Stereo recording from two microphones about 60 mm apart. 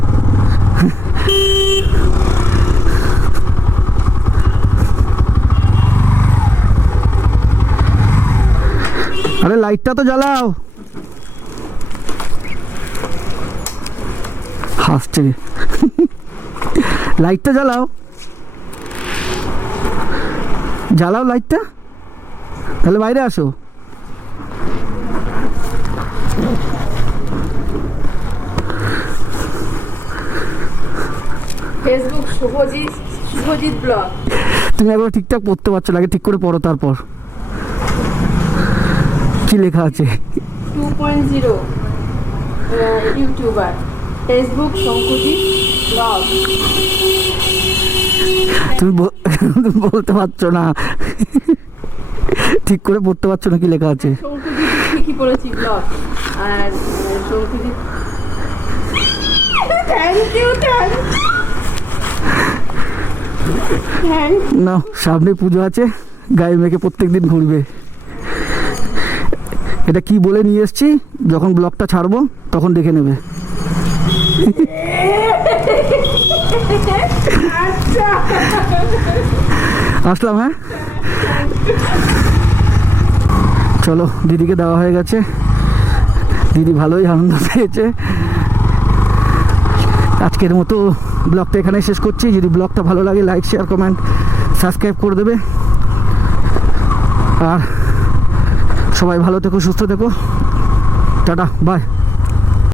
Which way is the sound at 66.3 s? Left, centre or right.
Right.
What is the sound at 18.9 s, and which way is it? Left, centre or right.
Vehicle, centre.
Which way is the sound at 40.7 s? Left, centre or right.
Left.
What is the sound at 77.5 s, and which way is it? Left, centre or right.
Speech, left.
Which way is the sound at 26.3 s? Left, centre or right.
Left.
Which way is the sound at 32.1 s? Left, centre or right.
Left.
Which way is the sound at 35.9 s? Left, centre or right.
Right.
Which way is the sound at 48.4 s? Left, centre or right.
Right.